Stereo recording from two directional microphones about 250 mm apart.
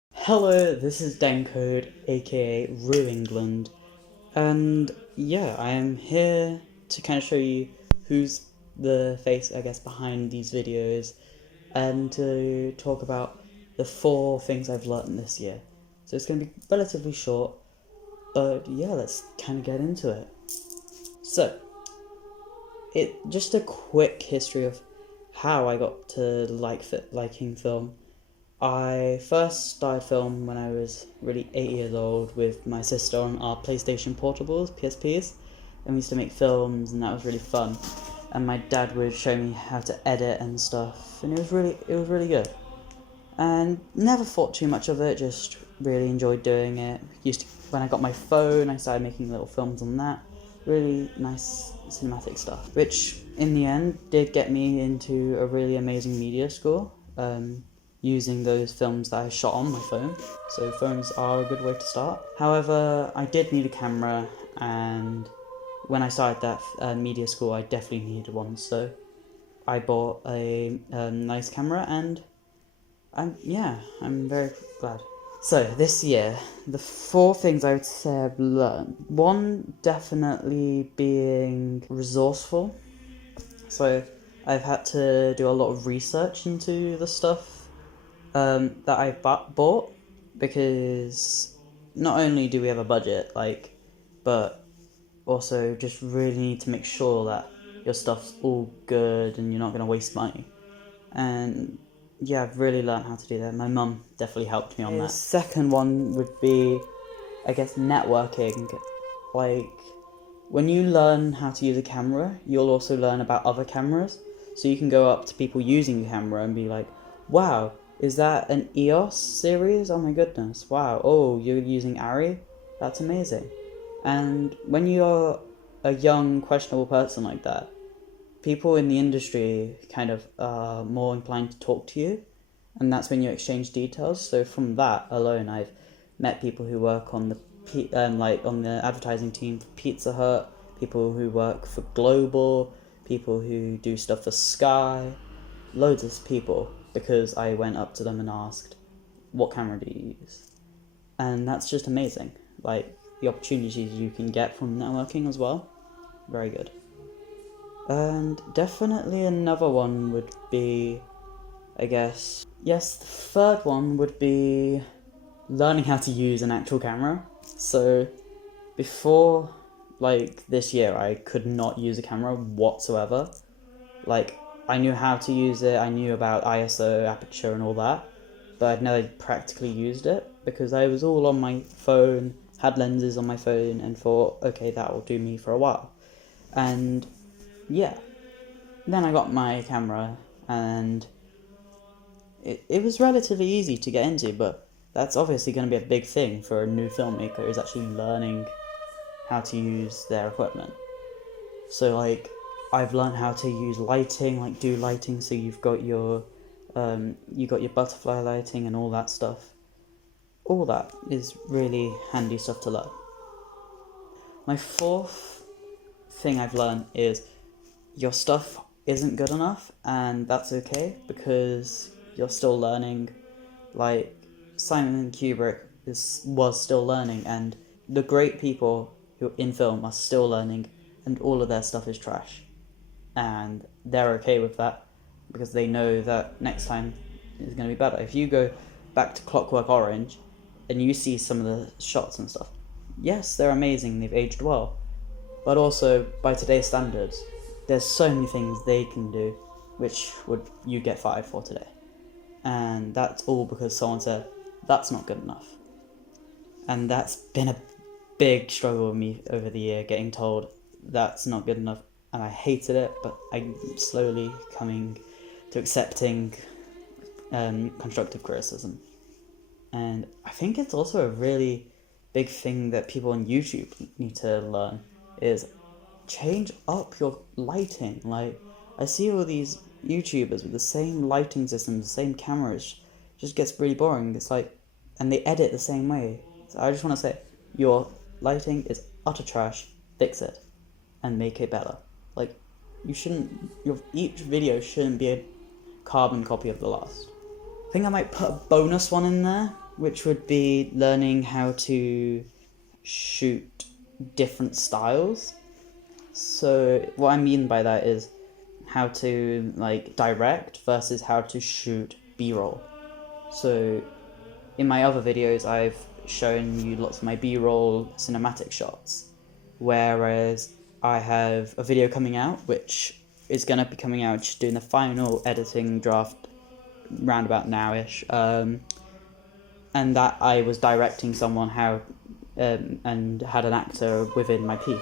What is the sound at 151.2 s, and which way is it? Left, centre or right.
Speech, left.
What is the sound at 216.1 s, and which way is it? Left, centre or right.
Speech, left.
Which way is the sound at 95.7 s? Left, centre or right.
Centre.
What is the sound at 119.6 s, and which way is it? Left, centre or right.
Speech, left.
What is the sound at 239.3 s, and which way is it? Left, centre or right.
Speech, left.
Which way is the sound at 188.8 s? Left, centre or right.
Left.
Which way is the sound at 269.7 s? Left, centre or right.
Left.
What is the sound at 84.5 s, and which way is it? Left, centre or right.
Speech, centre.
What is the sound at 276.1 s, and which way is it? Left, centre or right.
Speech, left.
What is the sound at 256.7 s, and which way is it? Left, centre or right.
Speech, left.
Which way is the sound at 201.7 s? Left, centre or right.
Left.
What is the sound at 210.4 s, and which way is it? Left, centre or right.
Speech, left.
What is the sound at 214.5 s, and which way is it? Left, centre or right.
Speech, left.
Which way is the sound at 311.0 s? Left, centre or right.
Left.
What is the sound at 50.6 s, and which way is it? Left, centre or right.
Speech, centre.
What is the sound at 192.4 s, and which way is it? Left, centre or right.
Speech, left.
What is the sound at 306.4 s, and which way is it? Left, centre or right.
Speech, left.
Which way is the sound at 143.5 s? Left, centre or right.
Left.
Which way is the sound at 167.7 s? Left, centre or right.
Left.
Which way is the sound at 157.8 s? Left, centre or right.
Left.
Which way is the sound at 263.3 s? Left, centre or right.
Left.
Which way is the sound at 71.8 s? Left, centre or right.
Centre.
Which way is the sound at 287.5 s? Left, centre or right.
Left.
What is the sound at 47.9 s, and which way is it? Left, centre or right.
Speech, centre.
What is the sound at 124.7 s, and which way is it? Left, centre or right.
Speech, left.